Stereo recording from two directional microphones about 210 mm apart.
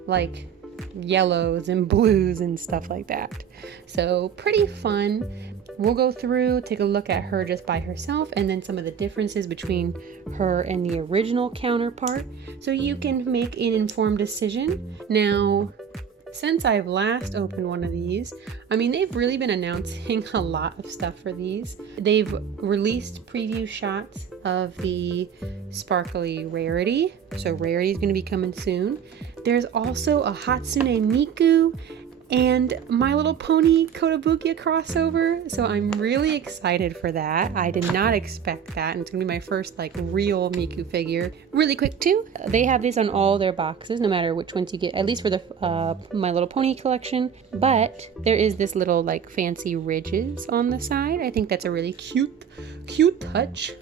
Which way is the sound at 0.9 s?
60° right (ahead or behind).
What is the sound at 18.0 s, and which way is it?
Speech, 55° right (ahead or behind).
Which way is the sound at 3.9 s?
55° right (ahead or behind).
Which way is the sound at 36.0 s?
55° right (ahead or behind).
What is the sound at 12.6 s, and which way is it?
Speech, 60° right (ahead or behind).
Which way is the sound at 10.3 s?
35° right (ahead or behind).